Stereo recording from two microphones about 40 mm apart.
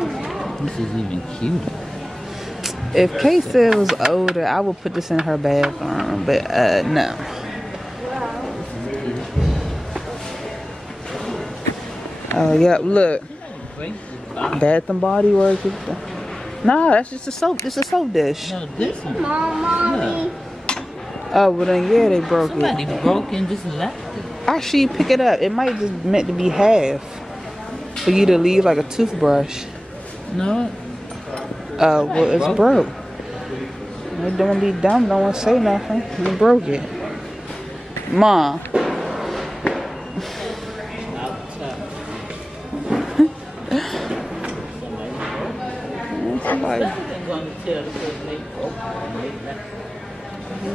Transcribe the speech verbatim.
This is even cute. If Kaysa was older, I would put this in her bathroom, but uh, no. Oh, yeah, look. Bath and Body Works. Nah, that's just a soap. It's a soap dish. No, this is. Mommy. Oh, well then, yeah, they broke Somebody it. Somebody broke and just left it. Actually, pick it up. It might just meant to be half. For you to leave like a toothbrush. No. Oh, uh, well, it's broke. broke. They don't be dumb. Don't want to say nothing. You broke it. Mom. Somebody.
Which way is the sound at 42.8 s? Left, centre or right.
Centre.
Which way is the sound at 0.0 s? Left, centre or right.
Centre.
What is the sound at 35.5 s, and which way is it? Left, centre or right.
Speech, centre.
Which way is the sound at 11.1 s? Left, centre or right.
Centre.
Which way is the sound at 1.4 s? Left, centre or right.
Left.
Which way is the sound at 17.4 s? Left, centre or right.
Centre.